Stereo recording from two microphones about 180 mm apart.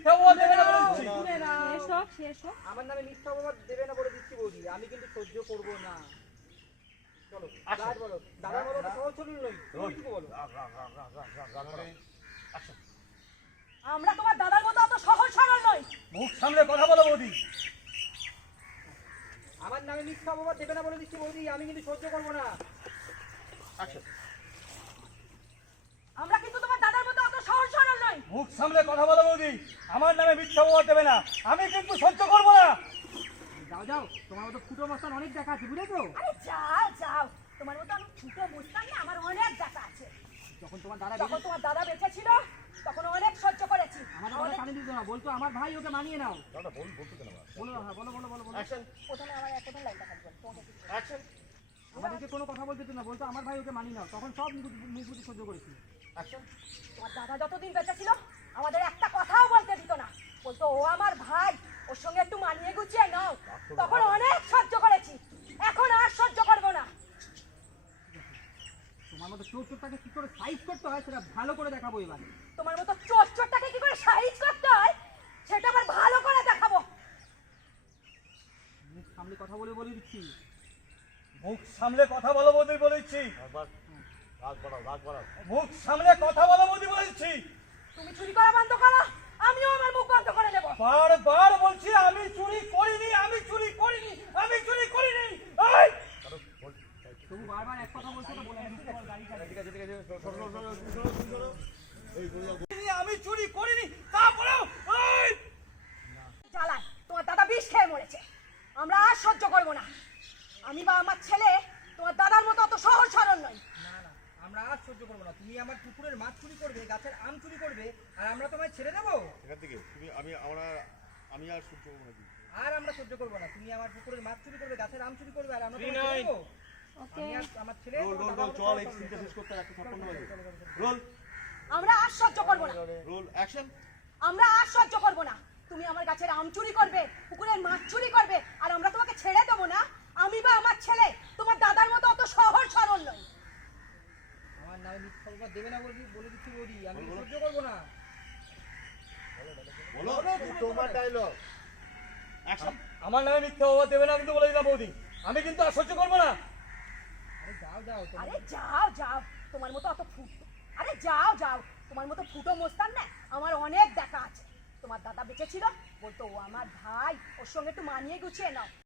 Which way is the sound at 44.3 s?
25° left (ahead or behind).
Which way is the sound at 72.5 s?
20° left (ahead or behind).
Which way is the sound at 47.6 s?
20° left (ahead or behind).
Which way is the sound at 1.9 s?
30° left (ahead or behind).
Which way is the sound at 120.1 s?
55° left (ahead or behind).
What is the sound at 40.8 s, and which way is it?
Speech, 20° left (ahead or behind).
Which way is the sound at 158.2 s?
15° left (ahead or behind).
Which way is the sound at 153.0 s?
25° left (ahead or behind).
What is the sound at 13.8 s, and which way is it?
Speech, 25° left (ahead or behind).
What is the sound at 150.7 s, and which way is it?
Speech, 35° left (ahead or behind).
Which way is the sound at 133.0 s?
50° left (ahead or behind).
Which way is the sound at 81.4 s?
30° left (ahead or behind).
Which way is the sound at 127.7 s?
50° left (ahead or behind).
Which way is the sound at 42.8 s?
20° left (ahead or behind).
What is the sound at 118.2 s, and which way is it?
Speech, 40° left (ahead or behind).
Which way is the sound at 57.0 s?
30° left (ahead or behind).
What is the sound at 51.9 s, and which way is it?
Speech, 20° left (ahead or behind).